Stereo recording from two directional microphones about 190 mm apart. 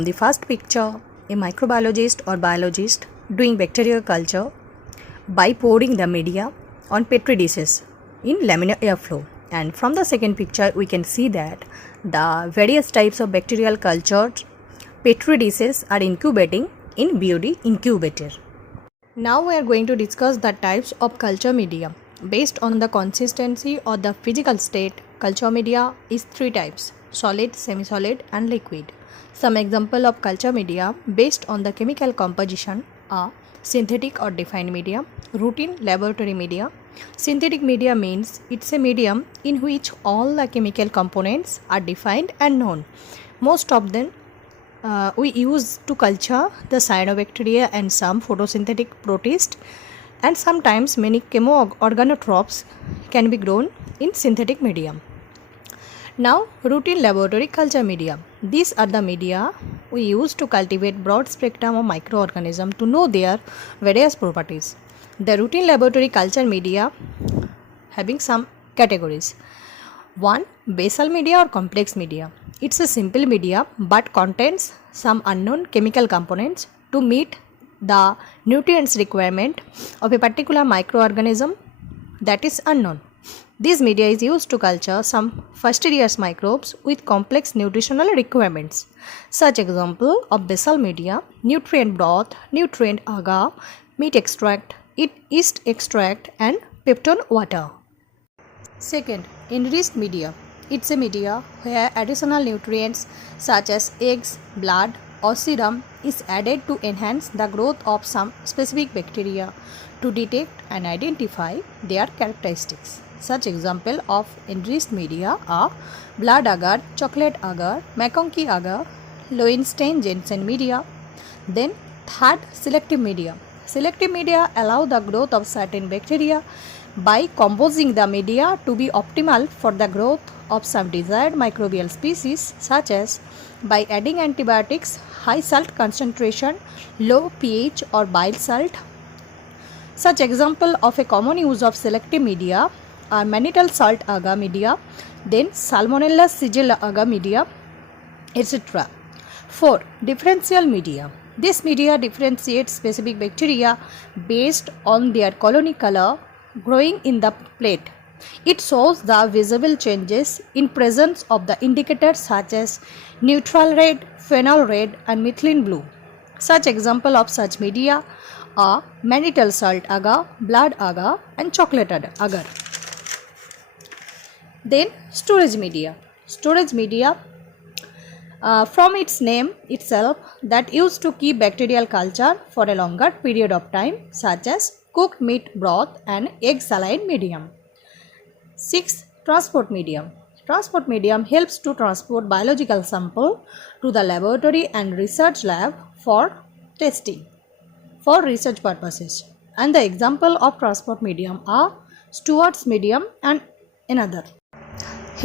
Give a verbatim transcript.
The first picture, a microbiologist or biologist doing bacterial culture by pouring the media on petri dishes in laminar airflow. And from the second picture we can see that the various types of bacterial cultured petri dishes are incubating in B O D incubator. Now we are going to discuss the types of culture media. Based on the consistency or the physical state, culture media is three types: solid, semi-solid and liquid. Some example of culture media based on the chemical composition are synthetic or defined media, routine laboratory media. Synthetic media means it's a medium in which all the chemical components are defined and known. Most of them uh, we use to culture the cyanobacteria and some photosynthetic protists, and sometimes many chemoorganotropes can be grown in synthetic medium. Now, routine laboratory culture media. These are the media we use to cultivate broad spectrum of microorganisms to know their various properties. The routine laboratory culture media having some categories. one. Basal media or complex media. It's a simple media but contains some unknown chemical components to meet the nutrients requirement of a particular microorganism that is unknown. This media is used to culture some fastidious microbes with complex nutritional requirements. Such example of basal media: nutrient broth, nutrient agar, meat extract, yeast extract and peptone water. Second, enriched media. It's a media where additional nutrients such as eggs, blood or serum is added to enhance the growth of some specific bacteria to detect and identify their characteristics. Such example of enriched media are blood agar, chocolate agar, McConkey agar, Lowenstein-Jensen media. Then third, selective media. Selective media allow the growth of certain bacteria by composing the media to be optimal for the growth of some desired microbial species, such as by adding antibiotics, high salt concentration, low pH or bile salt. Such example of a common use of selective media are mannitol salt agar media, then Salmonella sigilla agar media, et cetera. four. Differential media. This media differentiates specific bacteria based on their colony color growing in the plate. It shows the visible changes in presence of the indicators such as neutral red, phenol red and methylene blue. Such example of such media are mannitol salt agar, blood agar and chocolate agar. Then storage media. Storage media, uh, from its name itself, that used to keep bacterial culture for a longer period of time, such as cooked meat broth and egg saline medium. six. Transport medium. Transport medium helps to transport biological sample to the laboratory and research lab for testing for research purposes. And the example of transport medium are Stewart's medium and another.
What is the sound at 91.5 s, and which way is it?
A woman's voice, 45° left (ahead or behind).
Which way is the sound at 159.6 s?
35° left (ahead or behind).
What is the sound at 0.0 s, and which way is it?
A woman's voice, 10° left (ahead or behind).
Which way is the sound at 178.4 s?
35° left (ahead or behind).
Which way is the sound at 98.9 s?
20° left (ahead or behind).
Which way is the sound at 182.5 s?
35° left (ahead or behind).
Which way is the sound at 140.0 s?
30° left (ahead or behind).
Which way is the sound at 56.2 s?
40° left (ahead or behind).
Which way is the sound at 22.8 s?
30° left (ahead or behind).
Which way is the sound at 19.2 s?
25° left (ahead or behind).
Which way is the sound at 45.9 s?
40° left (ahead or behind).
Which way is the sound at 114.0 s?
25° left (ahead or behind).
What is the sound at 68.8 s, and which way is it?
A woman's voice, 35° left (ahead or behind).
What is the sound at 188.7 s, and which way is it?
A woman's voice, 30° left (ahead or behind).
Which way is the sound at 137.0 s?
35° left (ahead or behind).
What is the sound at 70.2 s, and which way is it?
A woman's voice, 35° left (ahead or behind).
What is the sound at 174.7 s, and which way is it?
A woman's voice, 35° left (ahead or behind).